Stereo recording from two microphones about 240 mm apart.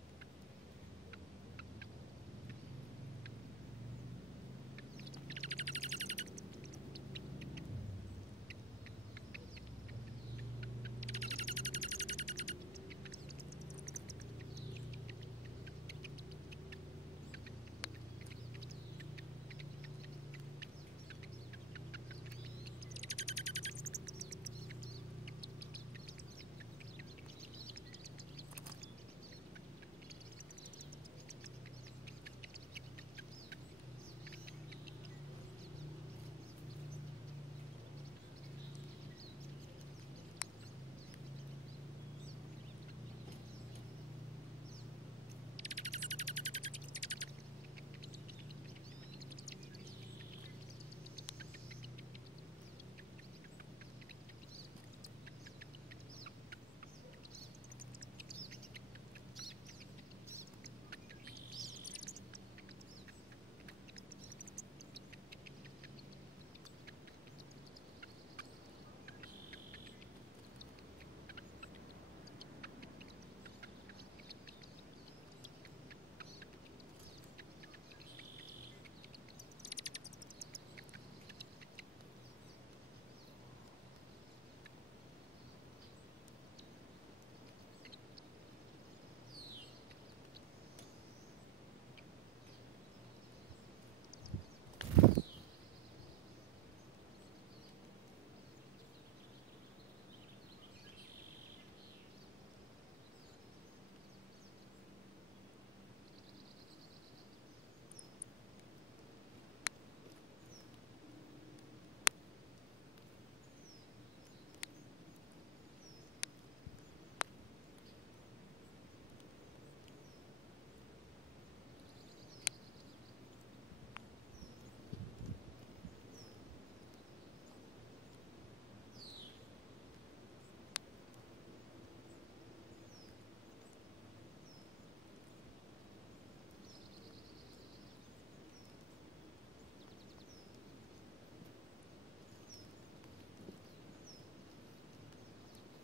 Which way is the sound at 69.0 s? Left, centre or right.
Right.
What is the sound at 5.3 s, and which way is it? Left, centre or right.
Bird, right.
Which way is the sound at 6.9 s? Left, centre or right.
Right.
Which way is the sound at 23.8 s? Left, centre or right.
Right.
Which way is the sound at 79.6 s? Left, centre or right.
Right.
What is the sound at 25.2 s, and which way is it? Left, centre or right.
Rodents, right.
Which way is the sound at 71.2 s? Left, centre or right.
Right.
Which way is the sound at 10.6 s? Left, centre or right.
Right.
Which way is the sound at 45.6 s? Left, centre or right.
Right.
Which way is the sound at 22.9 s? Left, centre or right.
Right.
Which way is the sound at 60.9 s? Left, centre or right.
Right.